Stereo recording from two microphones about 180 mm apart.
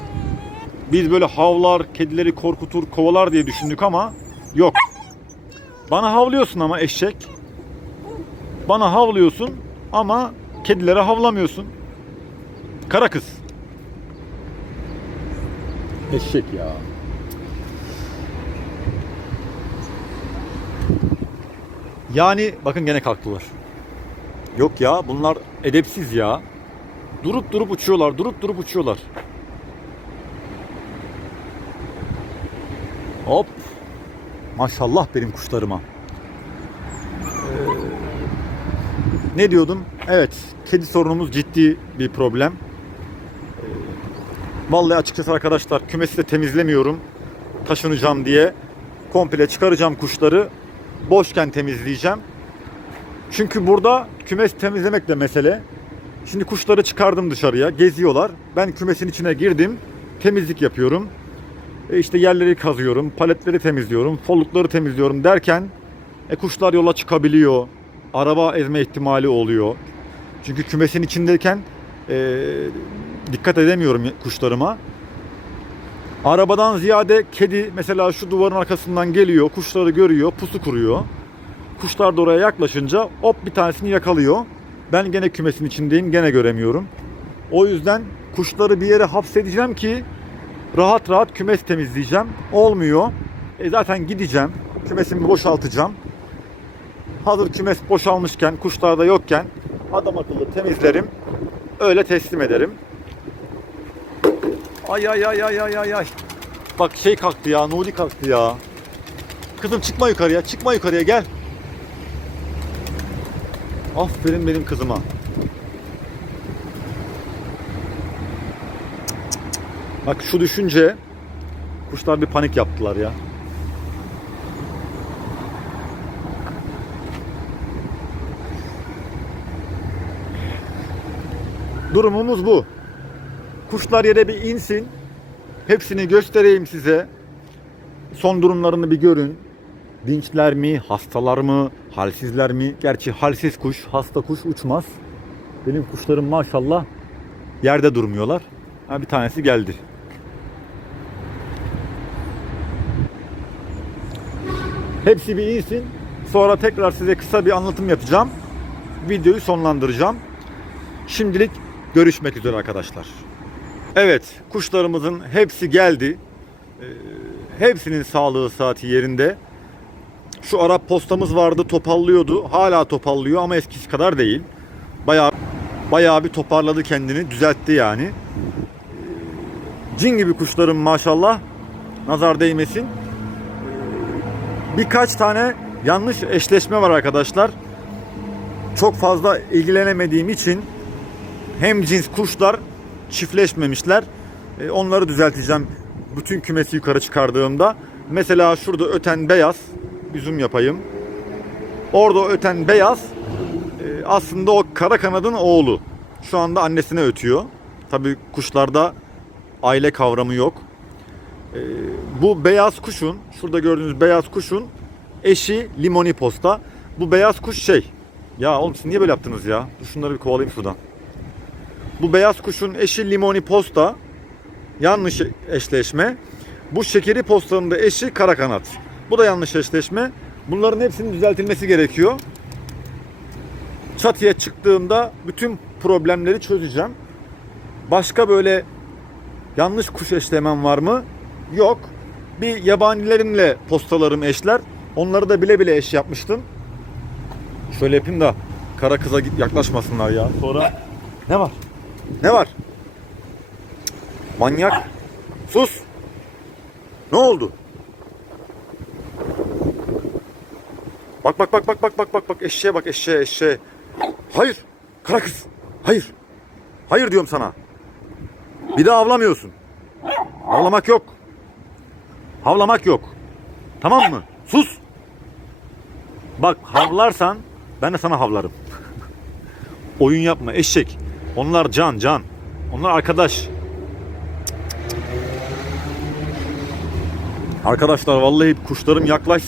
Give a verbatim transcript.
Biz böyle havlar, kedileri korkutur, kovalar diye düşündük ama yok. Bana havlıyorsun ama eşek. Bana havlıyorsun ama kedilere havlamıyorsun. Kara kız. Eşek ya. Yani bakın gene kalktılar. Yok ya, bunlar edepsiz ya. Durup durup uçuyorlar, durup durup uçuyorlar. Hop. Maşallah benim kuşlarıma. Ee, ne diyordum? Evet, kedi sorunumuz ciddi bir problem. Ee, vallahi açıkçası arkadaşlar, kümesi de temizlemiyorum. Taşınacağım diye. Komple çıkaracağım kuşları. Boşken temizleyeceğim. Çünkü burada kümes temizlemek de mesele. Şimdi kuşları çıkardım dışarıya. Geziyorlar. Ben kümesin içine girdim. Temizlik yapıyorum. E işte yerleri kazıyorum. Paletleri temizliyorum. Follukları temizliyorum derken e kuşlar yola çıkabiliyor. Araba ezme ihtimali oluyor. Çünkü kümesin içindeyken e, dikkat edemiyorum kuşlarıma. Arabadan ziyade kedi mesela şu duvarın arkasından geliyor. Kuşları görüyor. Pusu kuruyor. Kuşlar da oraya yaklaşınca hop bir tanesini yakalıyor. Ben gene kümesin içindeyim. Gene göremiyorum. O yüzden kuşları bir yere hapsedeceğim ki rahat rahat kümes temizleyeceğim. Olmuyor. E zaten gideceğim. Kümesimi boşaltacağım. Hazır kümes boşalmışken, kuşlar da yokken adam akıllı temizlerim. Öyle teslim ederim. Ay ay ay ay ay ay ay. Bak şey kalktı ya, Nuri kalktı ya. Kızım çıkma yukarıya, çıkma yukarıya gel. Aferin benim kızıma. Bak şu düşünce kuşlar bir panik yaptılar ya. Durumumuz bu. Kuşlar yere bir insin. Hepsini göstereyim size. Son durumlarını bir görün. Dinçler mi, hastalar mı, halsizler mi? Gerçi halsiz kuş, hasta kuş uçmaz. Benim kuşlarım maşallah yerde durmuyorlar. Ha, bir tanesi geldi. Hepsi bir insin. Sonra tekrar size kısa bir anlatım yapacağım. Videoyu sonlandıracağım. Şimdilik görüşmek üzere arkadaşlar. Evet, kuşlarımızın hepsi geldi. Ee, hepsinin sağlığı saati yerinde. Şu Arap postamız vardı, topallıyordu. Hala topallıyor ama eskisi kadar değil. Bayağı bayağı bir toparladı kendini, düzeltti yani. Ee, cin gibi kuşlarım maşallah. Nazar değmesin. Ee, birkaç tane yanlış eşleşme var arkadaşlar. Çok fazla ilgilenemediğim için hem cins kuşlar çiftleşmemişler. Ee, onları düzelteceğim bütün kümesi yukarı çıkardığımda. Mesela şurada öten beyaz, bir zoom yapayım. Orada öten beyaz e, aslında o kara kanadın oğlu. Şu anda annesine ötüyor. Tabii kuşlarda aile kavramı yok. E, bu beyaz kuşun, şurada gördüğünüz beyaz kuşun eşi limoni posta. Bu beyaz kuş şey. Ya oğlum siz niye böyle yaptınız ya? Dur şunları bir kovalayayım sudan. Bu beyaz kuşun eşi limoni posta. Yanlış eşleşme. Bu şekeri postanın da eşi kara kanat. Bu da yanlış eşleşme. Bunların hepsinin düzeltilmesi gerekiyor. Çatıya çıktığımda bütün problemleri çözeceğim. Başka böyle yanlış kuş eşlemem var mı? Yok. Bir yabanilerimle postalarım eşler. Onları da bile bile eş yapmıştım. Şöyle yapayım da kara kıza yaklaşmasınlar ya. Sonra ne var? Ne var? Manyak. Sus. Ne oldu? Bak bak bak bak bak bak bak bak eşeğe bak eşeğe eşeğe. Hayır. Kara kız. Hayır. Hayır diyorum sana. Bir daha avlamıyorsun. Avlamak yok. Havlamak yok. Tamam mı? Sus. Bak havlarsan ben de sana havlarım. Oyun yapma eşek. Onlar can can. Onlar arkadaş. Arkadaşlar vallahi kuşlarım yaklaş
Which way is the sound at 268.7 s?
10° left (ahead or behind).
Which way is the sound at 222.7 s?
5° left (ahead or behind).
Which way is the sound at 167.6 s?
5° left (ahead or behind).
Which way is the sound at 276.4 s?
10° left (ahead or behind).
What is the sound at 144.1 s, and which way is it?
Speech, 20° right (ahead or behind).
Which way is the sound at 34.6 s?
25° left (ahead or behind).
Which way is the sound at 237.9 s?
10° left (ahead or behind).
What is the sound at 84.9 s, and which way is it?
A man's voice, 10° left (ahead or behind).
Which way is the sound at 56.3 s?
10° left (ahead or behind).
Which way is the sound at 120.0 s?
5° left (ahead or behind).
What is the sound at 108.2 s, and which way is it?
Speech, 5° right (ahead or behind).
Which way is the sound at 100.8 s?
5° right (ahead or behind).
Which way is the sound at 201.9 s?
Centre (ahead or behind).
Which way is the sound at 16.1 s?
25° right (ahead or behind).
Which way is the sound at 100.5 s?
20° right (ahead or behind).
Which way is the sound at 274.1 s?
10° left (ahead or behind).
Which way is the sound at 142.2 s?
20° left (ahead or behind).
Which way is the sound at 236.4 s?
25° left (ahead or behind).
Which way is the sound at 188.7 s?
15° left (ahead or behind).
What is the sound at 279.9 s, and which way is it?
Speech, 5° left (ahead or behind).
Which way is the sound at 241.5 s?
20° left (ahead or behind).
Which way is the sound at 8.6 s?
5° left (ahead or behind).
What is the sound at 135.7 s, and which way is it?
Speech, centre (ahead or behind).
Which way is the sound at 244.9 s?
25° left (ahead or behind).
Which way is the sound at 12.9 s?
Centre (ahead or behind).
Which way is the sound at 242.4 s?
10° left (ahead or behind).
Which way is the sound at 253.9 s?
5° left (ahead or behind).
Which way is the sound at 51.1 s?
10° right (ahead or behind).